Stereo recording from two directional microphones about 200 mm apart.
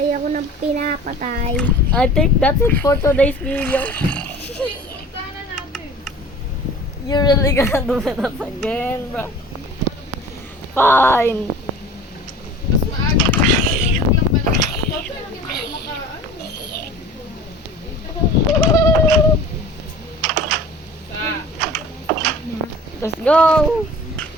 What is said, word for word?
Ay, ako nang pinapatay. I think that's it for today's video. You really gonna do that again, bro? Fine. Let's go.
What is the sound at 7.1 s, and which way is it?
Speech, 20° left (ahead or behind).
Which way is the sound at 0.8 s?
30° right (ahead or behind).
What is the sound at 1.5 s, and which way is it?
Speech, 5° left (ahead or behind).